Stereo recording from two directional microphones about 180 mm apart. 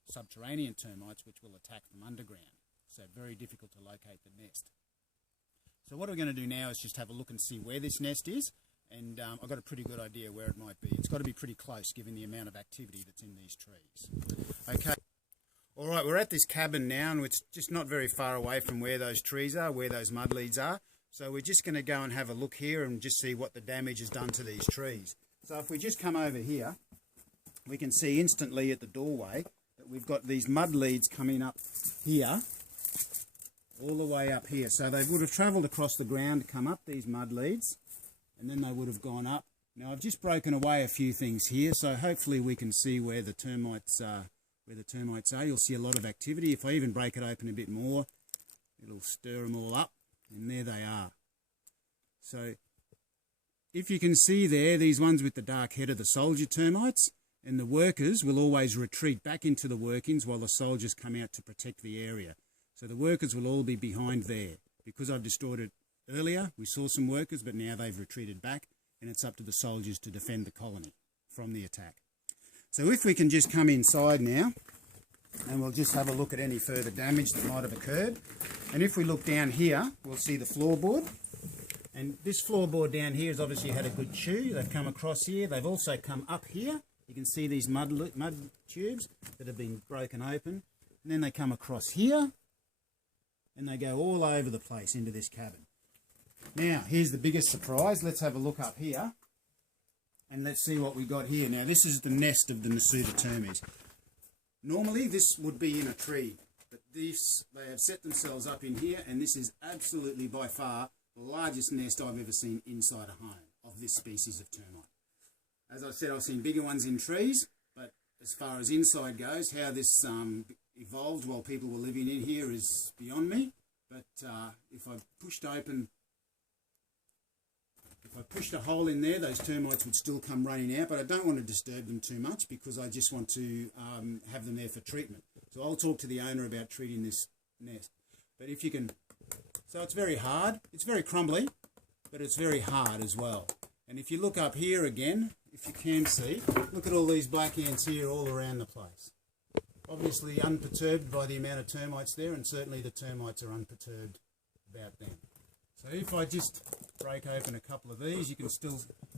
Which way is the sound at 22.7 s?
5° right (ahead or behind).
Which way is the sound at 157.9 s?
40° right (ahead or behind).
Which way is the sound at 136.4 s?
45° right (ahead or behind).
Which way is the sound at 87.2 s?
Centre (ahead or behind).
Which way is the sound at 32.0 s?
30° right (ahead or behind).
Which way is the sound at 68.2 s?
50° right (ahead or behind).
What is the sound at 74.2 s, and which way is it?
Speech, 20° right (ahead or behind).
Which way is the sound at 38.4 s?
35° right (ahead or behind).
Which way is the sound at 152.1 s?
25° right (ahead or behind).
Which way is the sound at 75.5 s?
10° left (ahead or behind).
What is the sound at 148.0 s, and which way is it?
Speech, 35° right (ahead or behind).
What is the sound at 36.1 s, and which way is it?
Speech, 20° right (ahead or behind).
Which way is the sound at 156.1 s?
55° right (ahead or behind).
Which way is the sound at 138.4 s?
40° right (ahead or behind).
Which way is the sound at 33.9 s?
55° right (ahead or behind).